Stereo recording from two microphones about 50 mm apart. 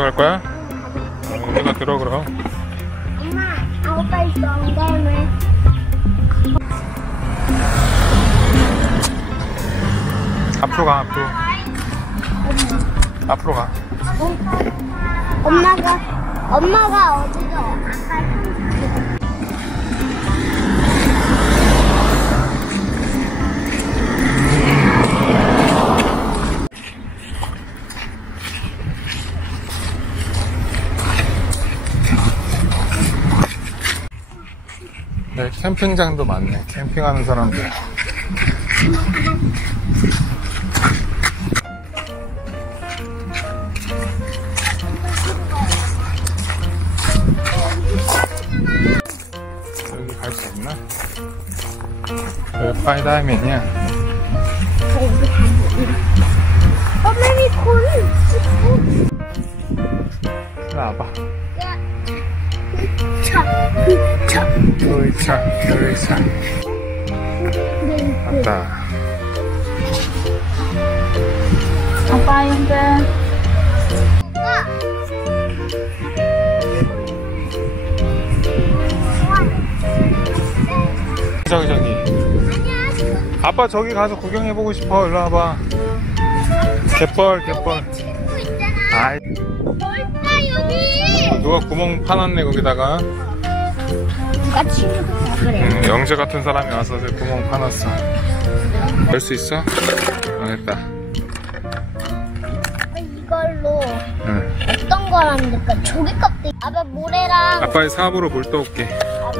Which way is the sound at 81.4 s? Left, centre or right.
Centre.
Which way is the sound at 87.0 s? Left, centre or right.
Centre.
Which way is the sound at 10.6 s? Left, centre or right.
Right.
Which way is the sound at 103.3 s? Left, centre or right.
Centre.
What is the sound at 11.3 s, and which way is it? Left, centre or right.
Music, left.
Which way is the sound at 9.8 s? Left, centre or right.
Centre.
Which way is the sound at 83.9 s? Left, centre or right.
Centre.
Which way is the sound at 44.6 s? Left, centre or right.
Centre.